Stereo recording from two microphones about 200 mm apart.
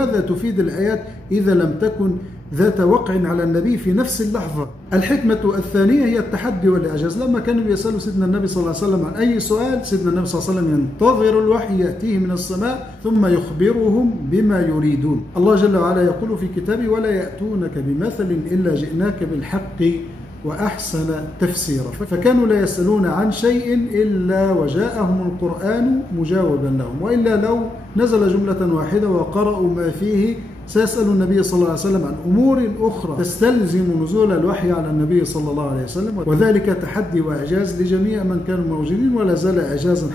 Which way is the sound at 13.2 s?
5° right (ahead or behind).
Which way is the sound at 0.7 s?
5° right (ahead or behind).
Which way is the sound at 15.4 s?
5° right (ahead or behind).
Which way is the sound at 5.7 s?
5° right (ahead or behind).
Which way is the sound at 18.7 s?
5° right (ahead or behind).